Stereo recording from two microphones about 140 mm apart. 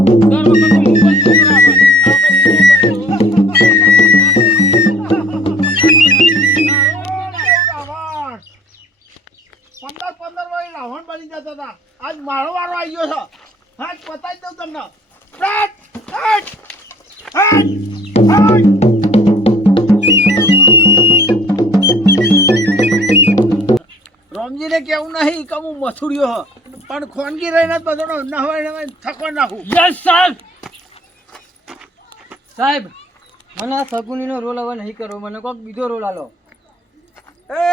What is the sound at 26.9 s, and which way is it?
A man's voice, 5° right (ahead or behind).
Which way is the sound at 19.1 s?
45° left (ahead or behind).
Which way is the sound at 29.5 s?
10° left (ahead or behind).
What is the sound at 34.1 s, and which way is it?
A man's voice, 10° right (ahead or behind).